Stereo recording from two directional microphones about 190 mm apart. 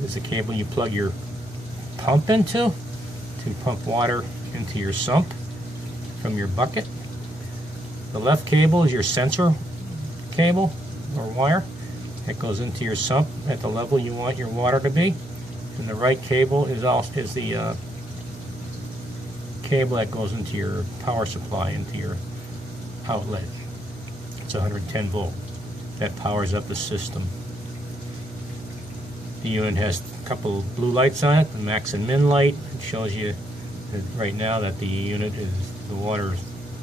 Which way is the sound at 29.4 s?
25° right (ahead or behind).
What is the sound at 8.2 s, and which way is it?
Speech, 25° right (ahead or behind).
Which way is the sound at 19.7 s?
20° right (ahead or behind).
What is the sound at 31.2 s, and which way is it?
Speech, 30° right (ahead or behind).